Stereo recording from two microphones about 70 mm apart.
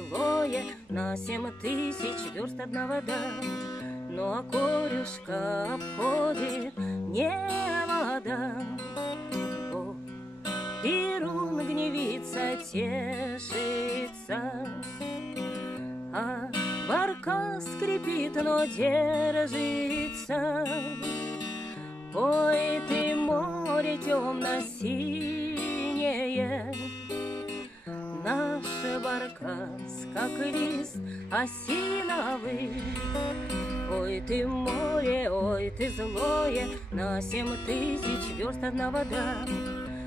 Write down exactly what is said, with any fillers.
На семь тысяч верст одна вода, но а корюшка обходит не вода. О, Перун гневится, тешится, а барка скрипит, но держится. Ой, ты море темно-синее, наша баркас, как лист осиновый. Ой, ты море, ой, ты злое, на семь тысяч верст одна вода.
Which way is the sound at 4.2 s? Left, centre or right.
Left.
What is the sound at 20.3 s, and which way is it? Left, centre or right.
Music, centre.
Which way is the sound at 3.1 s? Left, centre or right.
Centre.